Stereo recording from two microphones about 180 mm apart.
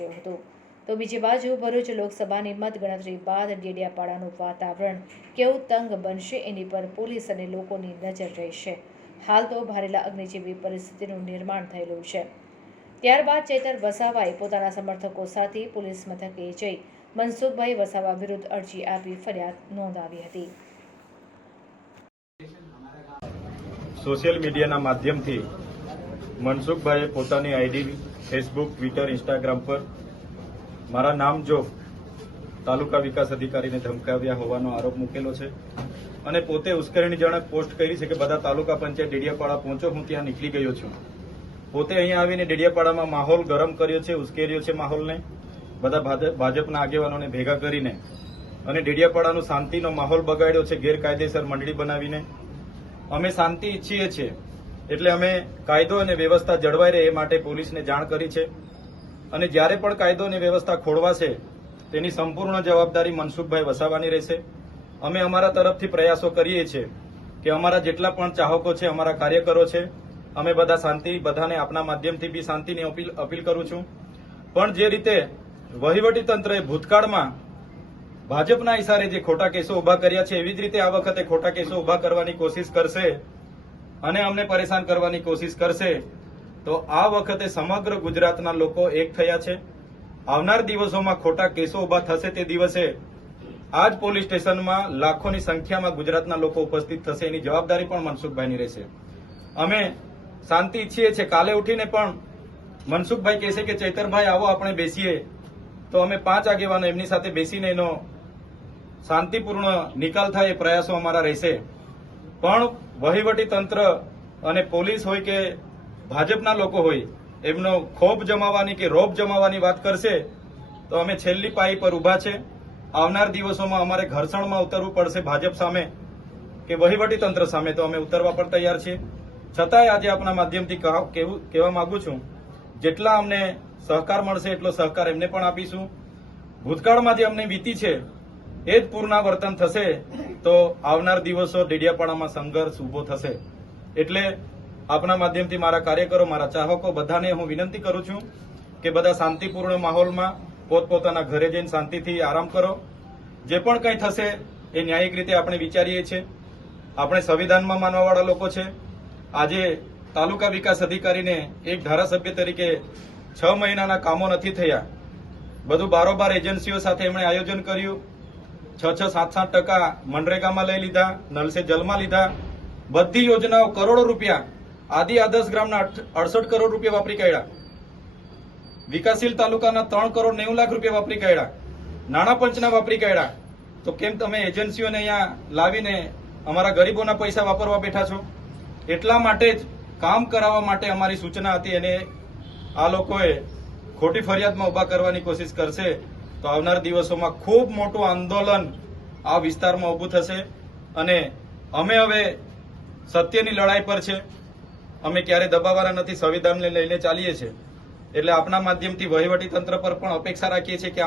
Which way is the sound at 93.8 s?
Centre (ahead or behind).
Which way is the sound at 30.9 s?
Centre (ahead or behind).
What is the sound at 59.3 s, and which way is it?
A man's voice, centre (ahead or behind).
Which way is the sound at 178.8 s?
Centre (ahead or behind).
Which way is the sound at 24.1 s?
Centre (ahead or behind).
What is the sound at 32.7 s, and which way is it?
A man's voice, centre (ahead or behind).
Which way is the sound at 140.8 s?
Centre (ahead or behind).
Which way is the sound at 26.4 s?
Centre (ahead or behind).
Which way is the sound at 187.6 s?
Centre (ahead or behind).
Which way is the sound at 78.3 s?
Centre (ahead or behind).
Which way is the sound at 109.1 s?
Centre (ahead or behind).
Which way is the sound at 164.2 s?
Centre (ahead or behind).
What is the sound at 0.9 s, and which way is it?
A woman's voice, 40° right (ahead or behind).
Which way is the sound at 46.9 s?
Centre (ahead or behind).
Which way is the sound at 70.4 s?
Centre (ahead or behind).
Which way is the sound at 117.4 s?
Centre (ahead or behind).